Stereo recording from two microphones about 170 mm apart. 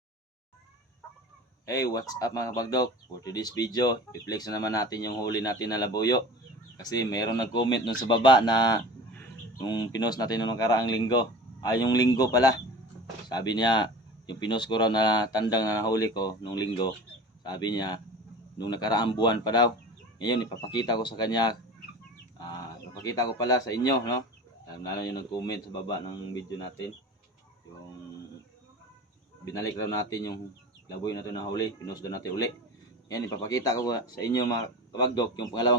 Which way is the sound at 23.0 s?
20° left (ahead or behind).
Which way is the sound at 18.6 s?
25° left (ahead or behind).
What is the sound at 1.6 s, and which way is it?
A man's voice, 20° left (ahead or behind).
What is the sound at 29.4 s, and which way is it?
Speech, 20° left (ahead or behind).